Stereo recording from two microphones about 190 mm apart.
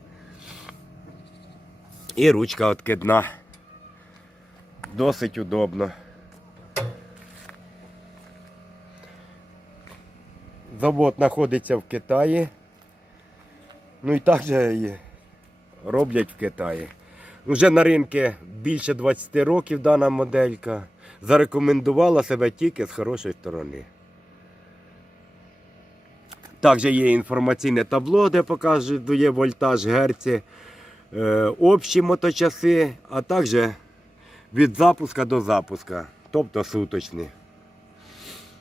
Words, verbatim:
І ручка откидна. Досить удобно. Завод знаходиться в Китаї. Ну і так же і роблять в Китаї. Вже на ринку більше двадцяти років дана моделька. Зарекомендувала себе тільки з хорошої сторони. Також є інформаційне табло, де показує вольтаж, герці, е, общі моточаси, а також від запуска до запуска, тобто суточні.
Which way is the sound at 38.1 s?
Centre (ahead or behind).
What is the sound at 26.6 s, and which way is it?
Speech, 5° right (ahead or behind).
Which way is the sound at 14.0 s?
10° right (ahead or behind).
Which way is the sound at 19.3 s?
5° right (ahead or behind).